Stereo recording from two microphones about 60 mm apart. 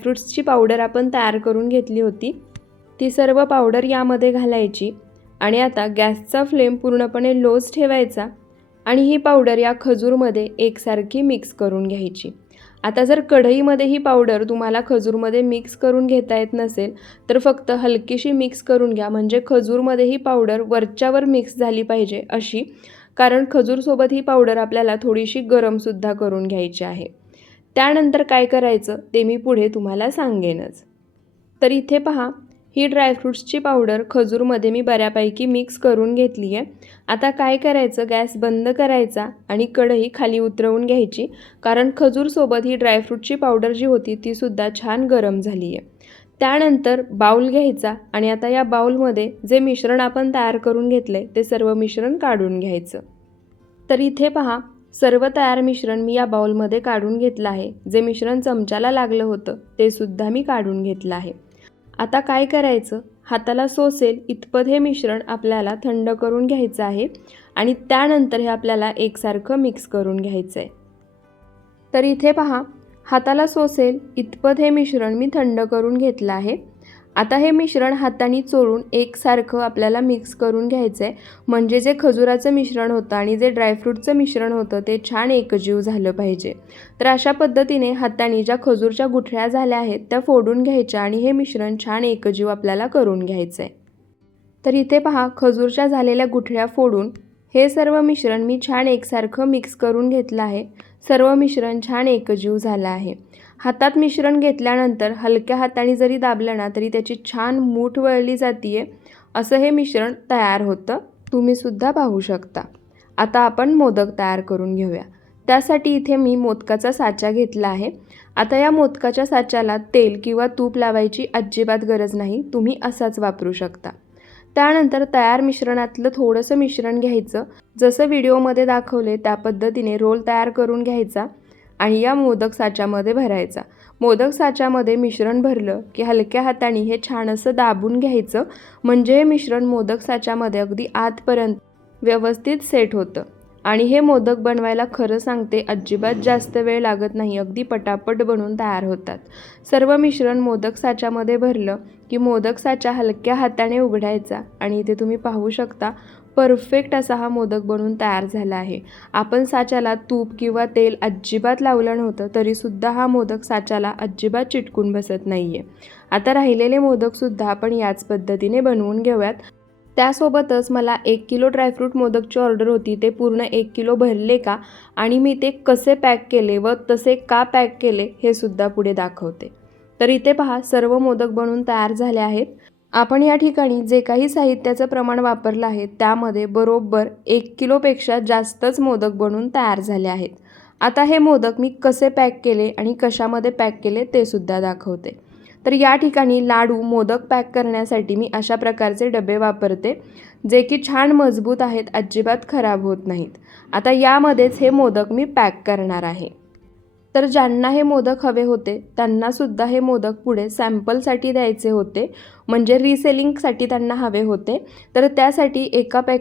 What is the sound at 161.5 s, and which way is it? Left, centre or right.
A woman's voice, left.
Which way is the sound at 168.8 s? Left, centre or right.
Centre.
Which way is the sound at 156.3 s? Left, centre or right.
Left.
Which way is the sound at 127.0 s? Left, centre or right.
Left.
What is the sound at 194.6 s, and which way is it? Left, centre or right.
A woman's voice, left.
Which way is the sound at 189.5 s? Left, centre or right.
Left.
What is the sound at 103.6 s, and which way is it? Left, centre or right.
A woman's voice, left.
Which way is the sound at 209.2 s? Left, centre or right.
Left.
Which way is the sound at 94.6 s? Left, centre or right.
Left.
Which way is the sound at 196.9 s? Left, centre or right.
Left.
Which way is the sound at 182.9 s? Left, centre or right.
Left.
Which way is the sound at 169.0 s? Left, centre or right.
Left.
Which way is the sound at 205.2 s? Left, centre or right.
Left.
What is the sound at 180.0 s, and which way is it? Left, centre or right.
A woman's voice, left.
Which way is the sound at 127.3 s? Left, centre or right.
Left.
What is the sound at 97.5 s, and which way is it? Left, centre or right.
A woman's voice, left.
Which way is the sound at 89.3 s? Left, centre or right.
Left.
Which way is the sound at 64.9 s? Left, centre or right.
Left.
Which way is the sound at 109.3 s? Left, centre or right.
Left.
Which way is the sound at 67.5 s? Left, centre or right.
Left.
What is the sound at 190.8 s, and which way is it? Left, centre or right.
A woman's voice, left.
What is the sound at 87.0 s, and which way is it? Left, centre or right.
A woman's voice, left.